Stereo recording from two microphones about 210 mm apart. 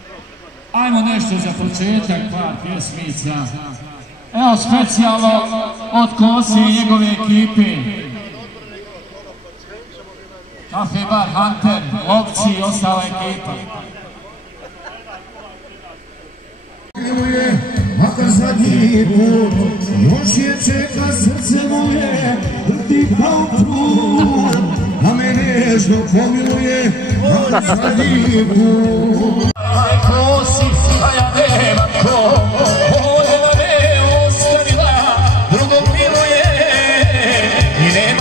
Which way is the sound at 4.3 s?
10° right (ahead or behind).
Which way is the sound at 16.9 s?
45° left (ahead or behind).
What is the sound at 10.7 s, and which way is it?
A man's voice, 20° left (ahead or behind).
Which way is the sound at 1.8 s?
45° right (ahead or behind).